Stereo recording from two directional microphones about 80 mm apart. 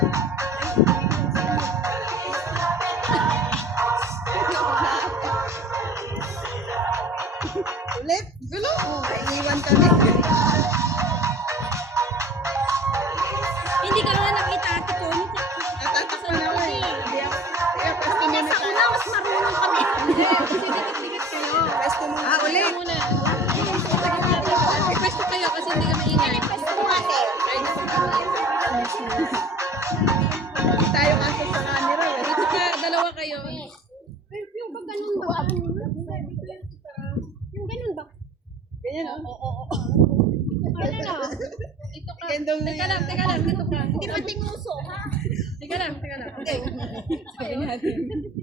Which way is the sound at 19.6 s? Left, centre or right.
Centre.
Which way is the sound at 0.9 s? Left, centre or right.
Right.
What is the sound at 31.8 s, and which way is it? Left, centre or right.
Music, right.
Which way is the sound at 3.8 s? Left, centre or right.
Right.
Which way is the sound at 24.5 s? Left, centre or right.
Right.